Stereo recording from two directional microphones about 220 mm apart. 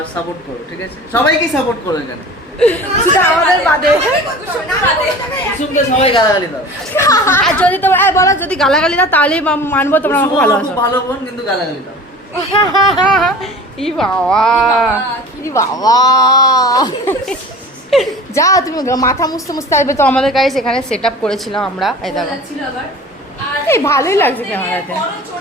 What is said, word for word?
Support করো, ঠিক আছে? সবাইকে সাপোর্ট করো এখানে, আমাদের বাদে সবাই গালাগালি দাও। আর যদি তোমরা বলো যদি গালাগালি দাও তাহলে মানবো তোমরা আমাকে ভালোবাসো। ভালো বোন কিন্তু গালাগালি দাও। ই বাবা কি বাবা, যা তুমি মাথা মুছতে মুছতে আসবে। তো আমাদের গাইস এখানে সেট আপ করেছিলাম আমরা, এই দেখো এই ভালোই লাগছে ক্যামেরাতে।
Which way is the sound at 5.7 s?
25° left (ahead or behind).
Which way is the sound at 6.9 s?
10° left (ahead or behind).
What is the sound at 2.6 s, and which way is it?
A woman's voice, 5° left (ahead or behind).